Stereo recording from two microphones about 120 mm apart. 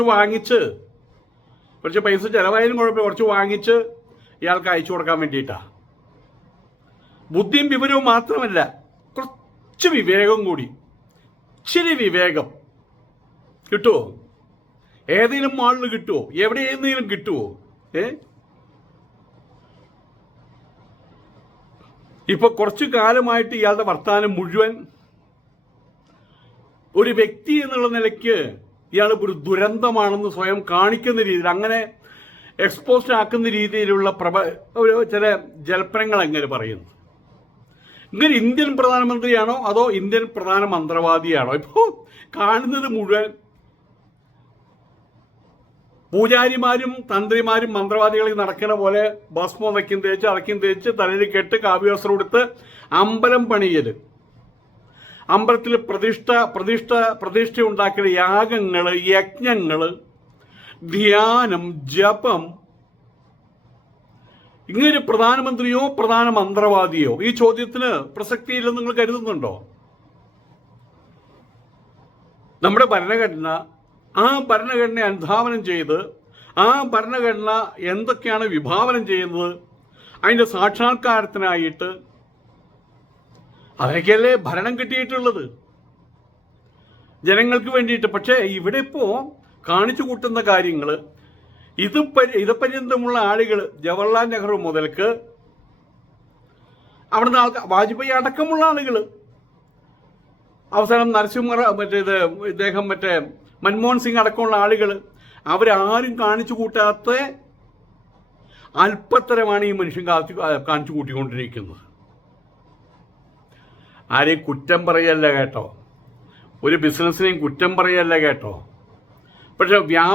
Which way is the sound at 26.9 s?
15° left (ahead or behind).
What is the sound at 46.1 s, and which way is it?
A man's voice, 20° left (ahead or behind).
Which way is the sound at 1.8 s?
10° left (ahead or behind).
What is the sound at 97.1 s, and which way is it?
A man's voice, 10° left (ahead or behind).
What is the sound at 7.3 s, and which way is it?
A man's voice, 10° left (ahead or behind).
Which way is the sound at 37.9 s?
15° left (ahead or behind).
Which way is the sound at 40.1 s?
15° left (ahead or behind).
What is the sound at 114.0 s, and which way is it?
A man's voice, 15° left (ahead or behind).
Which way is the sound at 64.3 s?
20° left (ahead or behind).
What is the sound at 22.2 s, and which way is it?
A man's voice, 10° left (ahead or behind).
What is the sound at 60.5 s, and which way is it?
A man's voice, 10° left (ahead or behind).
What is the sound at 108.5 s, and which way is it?
A man's voice, 5° left (ahead or behind).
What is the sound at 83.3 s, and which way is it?
A man's voice, 15° left (ahead or behind).